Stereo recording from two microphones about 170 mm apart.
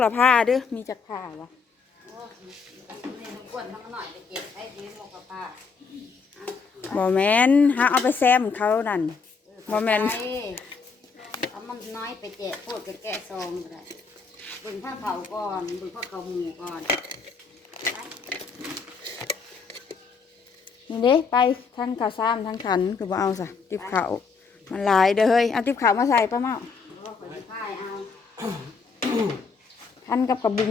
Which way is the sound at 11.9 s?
20° left (ahead or behind).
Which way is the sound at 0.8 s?
20° left (ahead or behind).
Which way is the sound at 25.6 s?
15° left (ahead or behind).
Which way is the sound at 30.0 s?
20° left (ahead or behind).